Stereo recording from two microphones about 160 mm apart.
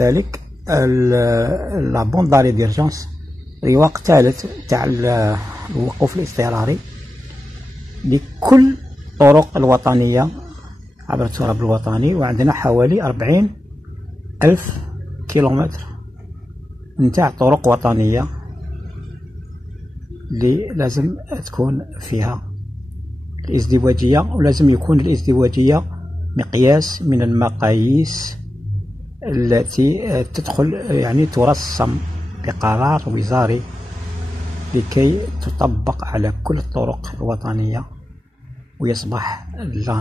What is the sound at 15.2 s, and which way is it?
Speech, 15° right (ahead or behind).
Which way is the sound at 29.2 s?
20° right (ahead or behind).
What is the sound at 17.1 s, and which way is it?
Speech, 20° right (ahead or behind).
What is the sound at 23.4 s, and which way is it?
Speech, 20° right (ahead or behind).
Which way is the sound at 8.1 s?
25° right (ahead or behind).